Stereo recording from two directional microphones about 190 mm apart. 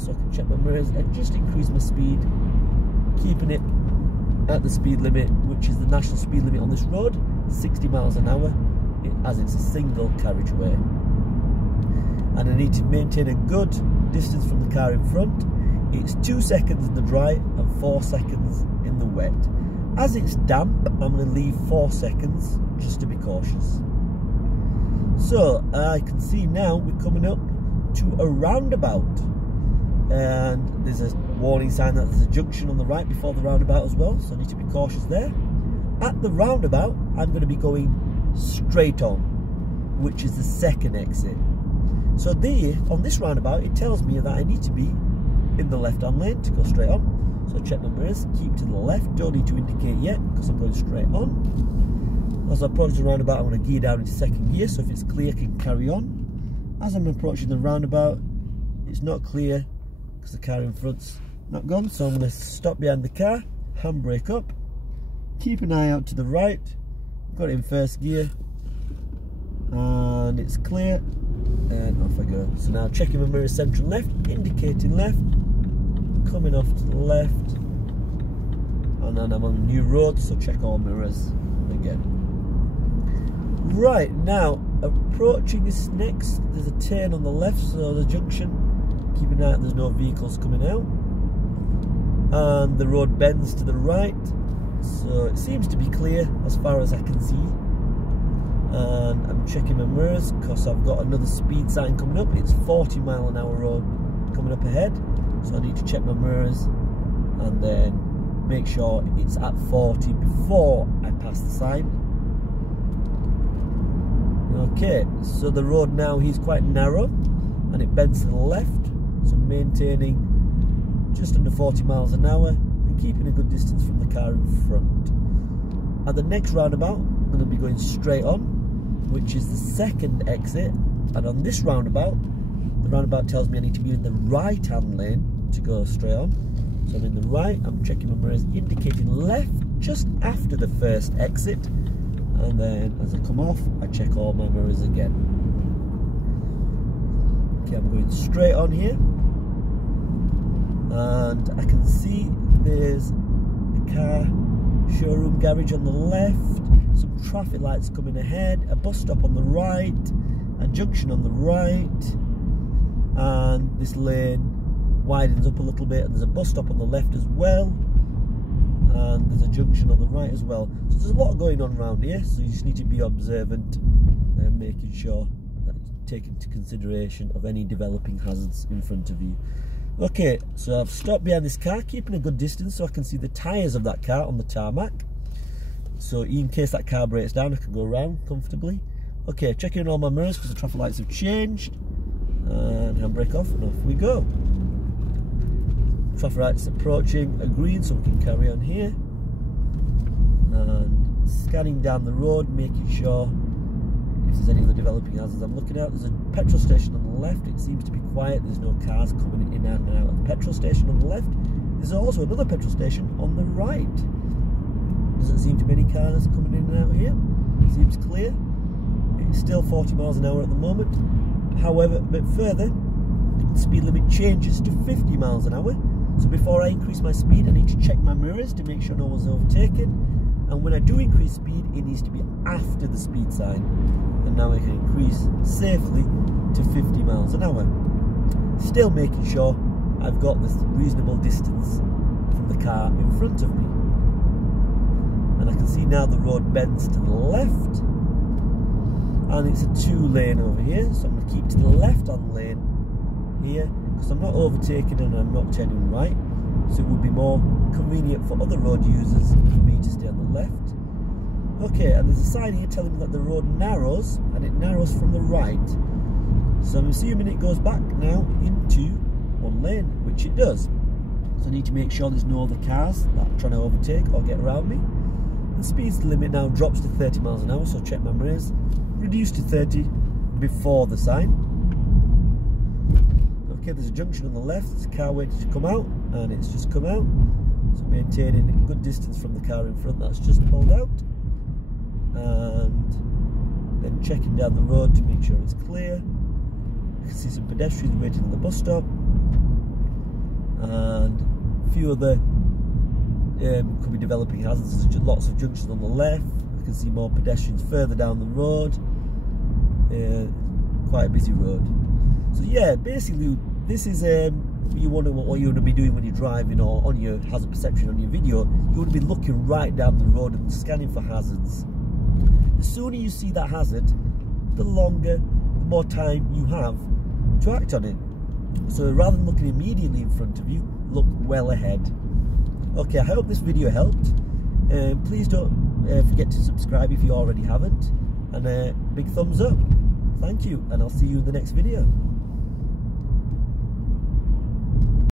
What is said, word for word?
so I can check my mirrors and just increase my speed, keeping it at the speed limit, which is the national speed limit on this road, sixty miles an hour, as it's a single carriageway. And I need to maintain a good distance from the car in front. It's two seconds in the dry and four seconds in the wet. As it's damp, I'm going to leave four seconds just to be cautious. So I can see now we're coming up to a roundabout, and there's a warning sign that there's a junction on the right before the roundabout as well, so I need to be cautious there. At the roundabout, I'm going to be going straight on, which is the second exit. So there, on this roundabout, it tells me that I need to be in the left-hand lane to go straight on. So check my mirrors, keep to the left, don't need to indicate yet because I'm going straight on. As I approach the roundabout, I'm going to gear down into second gear, so if it's clear, I can carry on. As I'm approaching the roundabout, it's not clear because the car in front's not gone, so I'm going to stop behind the car, handbrake up, keep an eye out to the right, got it in first gear, and it's clear, and off I go. So now checking my mirror central left, indicating left, coming off to the left, and then I'm on a new road, so check all mirrors again. Right, now approaching this next, there's a turn on the left, so the junction, keep an eye out there's no vehicles coming out, and the road bends to the right, so it seems to be clear as far as I can see. And I'm checking my mirrors because I've got another speed sign coming up. It's forty mile an hour road coming up ahead, so I need to check my mirrors and then make sure it's at forty before I pass the sign. Okay, so the road now is quite narrow and it bends to the left, so maintaining just under forty miles an hour and keeping a good distance from the car in front. At the next roundabout, I'm going to be going straight on, which is the second exit, and on this roundabout, the roundabout tells me I need to be in the right hand lane to go straight on. So I'm in the right, I'm checking my mirrors, indicating left just after the first exit, and then as I come off, I check all my mirrors again. Okay, I'm going straight on here, and I can see there's a car showroom garage on the left, some traffic lights coming ahead, a bus stop on the right, a junction on the right, and this lane widens up a little bit, and there's a bus stop on the left as well, and there's a junction on the right as well. So there's a lot going on around here, so you just need to be observant and making sure that you take into consideration of any developing hazards in front of you. Okay, so I've stopped behind this car, keeping a good distance so I can see the tyres of that car on the tarmac. So in case that car breaks down, I can go around comfortably. Okay, checking in all my mirrors because the traffic lights have changed. And handbrake off and off we go. Traffic lights approaching a green, so we can carry on here. And scanning down the road, making sure if there's any other developing houses I'm looking at. There's a petrol station on the left. It seems to be quiet. There's no cars coming in and out of the petrol station on the left. There's also another petrol station on the right. Doesn't seem to be any cars coming in and out here. Seems clear. It's still forty miles an hour at the moment. However, a bit further, the speed limit changes to fifty miles an hour. So before I increase my speed, I need to check my mirrors to make sure no one's overtaken. And when I do increase speed, it needs to be after the speed sign. And now I can increase safely to fifty miles an hour. Still making sure I've got this reasonable distance from the car in front of me. And I can see now the road bends to the left. And it's a two lane over here, so I'm going to keep to the left on the lane here, because I'm not overtaking and I'm not turning right, so it would be more convenient for other road users for me to stay on the left. Okay, and there's a sign here telling me that the road narrows, and it narrows from the right, so I'm assuming it goes back now into one lane, which it does. So I need to make sure there's no other cars that are trying to overtake or get around me. The speed limit now drops to thirty miles an hour, so check my mirrors. Reduced to thirty before the sign. Okay, there's a junction on the left. There's a car waiting to come out, and it's just come out. So maintaining a good distance from the car in front that's just pulled out. And then checking down the road to make sure it's clear. I can see some pedestrians waiting at the bus stop. And a few other um, could be developing hazards. There's lots of junctions on the left. I can see more pedestrians further down the road. Uh, quite a busy road. So yeah, basically this is um, you wonder what you want to be doing when you're driving or on your hazard perception on your video. You want to be looking right down the road and scanning for hazards. The sooner you see that hazard, the longer, the more time you have to act on it. So rather than looking immediately in front of you, look well ahead. Okay, I hope this video helped. Um, please don't Uh, forget to subscribe if you already haven't, and a uh, big thumbs up. Thank you, and I'll see you in the next video.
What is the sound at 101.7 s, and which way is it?
Speech, 15° right (ahead or behind).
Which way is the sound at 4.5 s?
15° right (ahead or behind).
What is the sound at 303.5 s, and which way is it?
Speech, 15° right (ahead or behind).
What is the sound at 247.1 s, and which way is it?
Speech, 15° right (ahead or behind).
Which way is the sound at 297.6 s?
15° right (ahead or behind).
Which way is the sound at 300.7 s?
20° right (ahead or behind).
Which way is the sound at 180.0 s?
15° right (ahead or behind).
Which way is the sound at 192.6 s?
20° right (ahead or behind).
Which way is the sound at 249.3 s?
15° right (ahead or behind).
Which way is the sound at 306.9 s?
15° right (ahead or behind).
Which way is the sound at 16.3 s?
15° right (ahead or behind).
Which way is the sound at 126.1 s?
15° right (ahead or behind).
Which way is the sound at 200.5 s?
20° right (ahead or behind).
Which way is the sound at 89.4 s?
15° right (ahead or behind).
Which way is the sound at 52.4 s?
15° right (ahead or behind).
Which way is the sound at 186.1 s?
15° right (ahead or behind).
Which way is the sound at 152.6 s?
20° right (ahead or behind).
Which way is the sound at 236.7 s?
20° right (ahead or behind).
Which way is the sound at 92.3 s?
15° right (ahead or behind).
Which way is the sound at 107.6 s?
20° right (ahead or behind).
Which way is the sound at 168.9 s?
15° right (ahead or behind).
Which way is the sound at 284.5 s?
15° right (ahead or behind).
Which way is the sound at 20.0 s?
15° right (ahead or behind).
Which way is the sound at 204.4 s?
20° right (ahead or behind).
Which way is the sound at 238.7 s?
15° right (ahead or behind).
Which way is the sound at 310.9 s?
15° right (ahead or behind).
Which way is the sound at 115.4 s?
15° right (ahead or behind).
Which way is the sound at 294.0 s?
15° right (ahead or behind).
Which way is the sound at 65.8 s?
15° right (ahead or behind).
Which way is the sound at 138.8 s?
15° right (ahead or behind).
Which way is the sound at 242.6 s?
15° right (ahead or behind).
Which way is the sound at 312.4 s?
15° right (ahead or behind).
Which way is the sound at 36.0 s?
15° right (ahead or behind).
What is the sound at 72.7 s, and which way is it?
Speech, 15° right (ahead or behind).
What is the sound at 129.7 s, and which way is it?
Speech, 15° right (ahead or behind).